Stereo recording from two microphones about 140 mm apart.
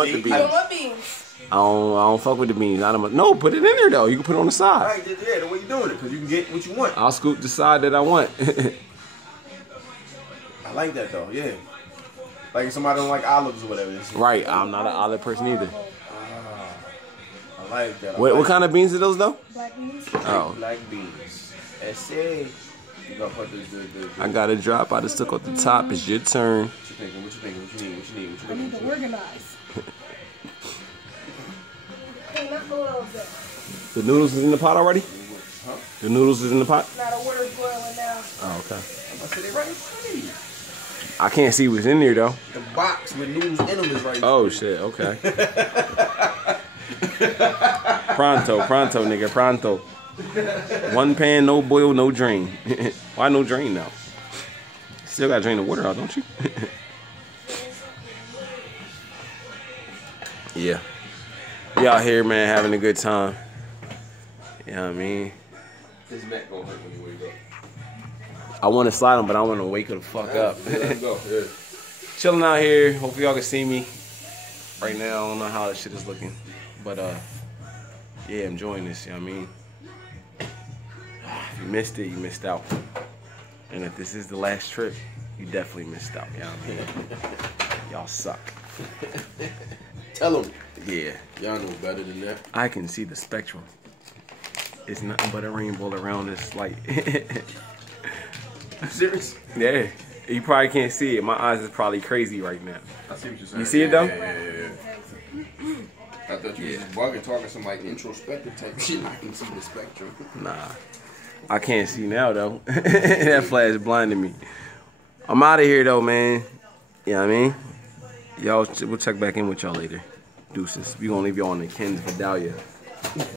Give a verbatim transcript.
The beans. I don't want beans. I don't, I don't fuck with the beans. I don't, no, put it in there though. You can put it on the side. All right, yeah, the way you doing it, because you can get what you want. I'll scoop the side that I want. I like that though, yeah. Like if somebody don't like olives or whatever. Right, I'm not an olive person either. Uh, I like that. I what, like what kind of beans are those though? Black beans. Oh. Black beans. S A. You gonna put the, the, the, the I got a drop. I just took off the top. It's your turn. What you thinking? What you thinking? What you need? What you need? What you need? I need to organize. The noodles is in the pot already? Huh? The noodles is in the pot? Not a water boiling now. Oh, okay. I said it right in front of you. I can't see what's in there though. The box with noodles in them is right there. Oh shit, okay. Pronto, pronto, nigga, pronto. One pan, no boil, no drain. Why no drain now? Still gotta drain the water out, don't you? Yeah. We out here, man, having a good time. You know what I mean? His back gonna hurt when you wake up. I want to slide him, but I want to wake her the fuck right, up. Let's go. Yeah. Chilling out here. Hopefully y'all can see me. Right now, I don't know how this shit is looking. But, uh, yeah, enjoying this, you know what I mean? If you missed it, you missed out. And if this is the last trip, you definitely missed out, you know what I mean? Y'all suck. Tell them. Yeah. Y'all know better than that. I can see the spectrum. It's nothing but a rainbow around this light. Serious? Yeah. You probably can't see it. My eyes is probably crazy right now. I see what you're saying. You see yeah, it though? Yeah, yeah, yeah. I thought you yeah. was bugging, talking some like introspective type shit. I can see the spectrum. Nah. I can't see now though. That flash blinded me. I'm out of here though, man. You know what I mean? Y'all, we'll check back in with y'all later. Deuces. We gonna leave y'all on the Ken Vidalia.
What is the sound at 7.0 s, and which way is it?
Speech, 40° right (ahead or behind).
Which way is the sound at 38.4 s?
35° right (ahead or behind).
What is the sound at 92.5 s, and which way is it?
Speech, 20° left (ahead or behind).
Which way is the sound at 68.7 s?
20° left (ahead or behind).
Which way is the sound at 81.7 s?
10° left (ahead or behind).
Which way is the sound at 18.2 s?
35° right (ahead or behind).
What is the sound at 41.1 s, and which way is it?
Speech, 30° right (ahead or behind).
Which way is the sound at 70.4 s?
5° left (ahead or behind).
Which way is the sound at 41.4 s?
20° right (ahead or behind).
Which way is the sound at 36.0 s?
45° right (ahead or behind).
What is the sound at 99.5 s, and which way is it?
A man's voice, 10° left (ahead or behind).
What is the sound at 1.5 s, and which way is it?
Speech, 25° right (ahead or behind).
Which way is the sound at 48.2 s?
15° right (ahead or behind).